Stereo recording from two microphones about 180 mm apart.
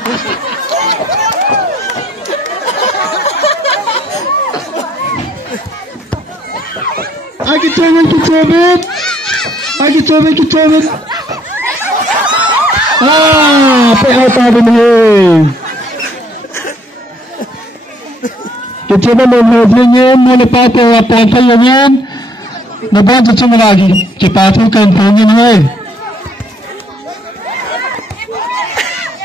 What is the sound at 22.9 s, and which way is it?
A man's voice, 25° left (ahead or behind).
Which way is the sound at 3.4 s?
35° left (ahead or behind).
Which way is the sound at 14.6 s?
Centre (ahead or behind).